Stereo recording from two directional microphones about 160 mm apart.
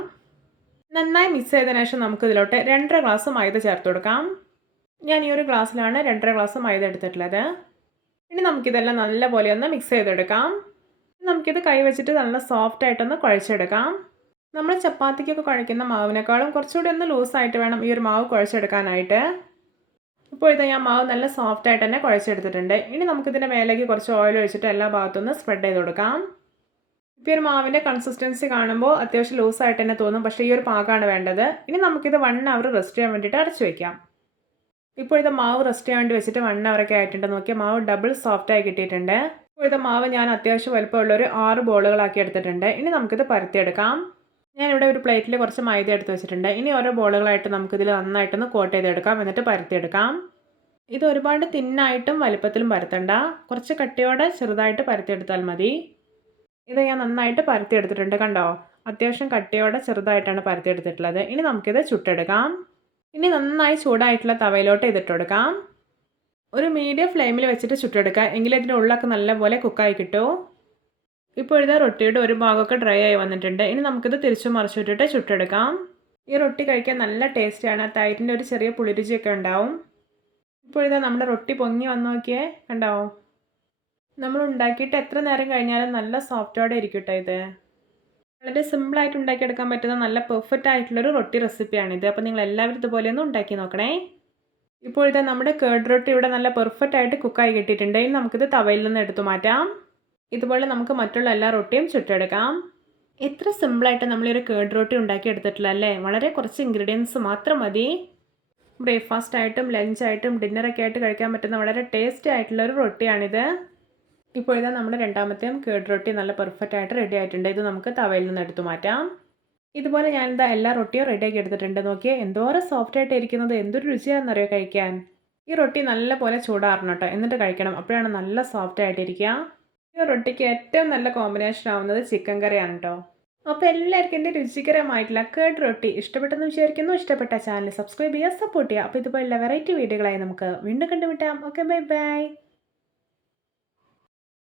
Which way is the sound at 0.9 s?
25° right (ahead or behind).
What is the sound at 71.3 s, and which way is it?
Speech, 30° right (ahead or behind).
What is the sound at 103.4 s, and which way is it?
Speech, 30° right (ahead or behind).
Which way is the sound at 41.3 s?
25° right (ahead or behind).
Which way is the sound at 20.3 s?
25° right (ahead or behind).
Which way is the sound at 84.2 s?
25° right (ahead or behind).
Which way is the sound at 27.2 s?
25° right (ahead or behind).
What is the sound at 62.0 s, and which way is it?
Speech, 20° right (ahead or behind).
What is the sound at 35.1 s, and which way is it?
Speech, 25° right (ahead or behind).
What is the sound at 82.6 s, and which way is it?
Speech, 25° right (ahead or behind).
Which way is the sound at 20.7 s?
25° right (ahead or behind).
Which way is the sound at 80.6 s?
25° right (ahead or behind).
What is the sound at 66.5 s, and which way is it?
Speech, 30° right (ahead or behind).